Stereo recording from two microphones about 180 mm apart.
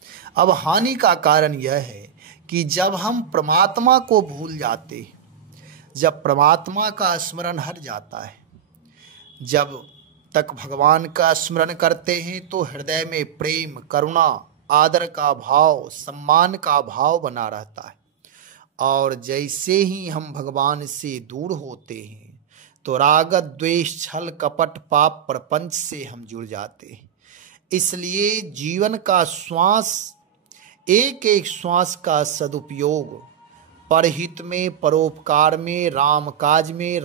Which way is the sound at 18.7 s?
50° right (ahead or behind).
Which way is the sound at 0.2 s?
55° right (ahead or behind).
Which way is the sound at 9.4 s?
55° right (ahead or behind).